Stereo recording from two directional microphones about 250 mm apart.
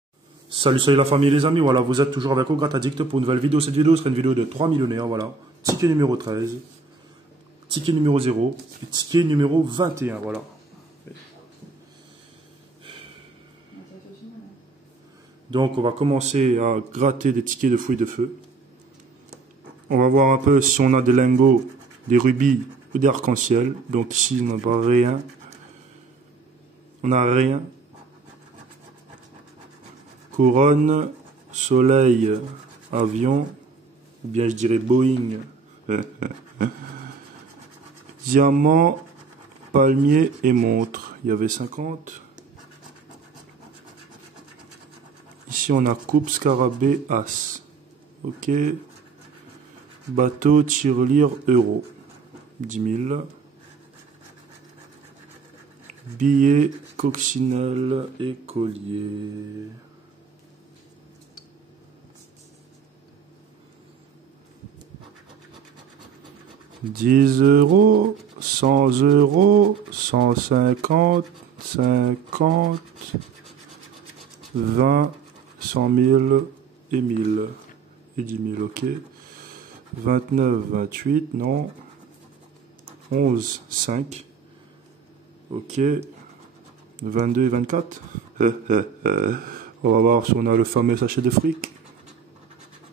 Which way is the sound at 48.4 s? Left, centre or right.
Right.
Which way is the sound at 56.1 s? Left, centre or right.
Right.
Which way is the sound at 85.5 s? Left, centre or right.
Right.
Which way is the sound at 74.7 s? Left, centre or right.
Right.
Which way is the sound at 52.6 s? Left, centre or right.
Right.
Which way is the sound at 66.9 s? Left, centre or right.
Right.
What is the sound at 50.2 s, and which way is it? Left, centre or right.
Speech, right.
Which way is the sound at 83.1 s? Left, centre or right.
Right.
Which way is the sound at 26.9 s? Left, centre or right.
Right.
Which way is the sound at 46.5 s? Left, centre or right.
Right.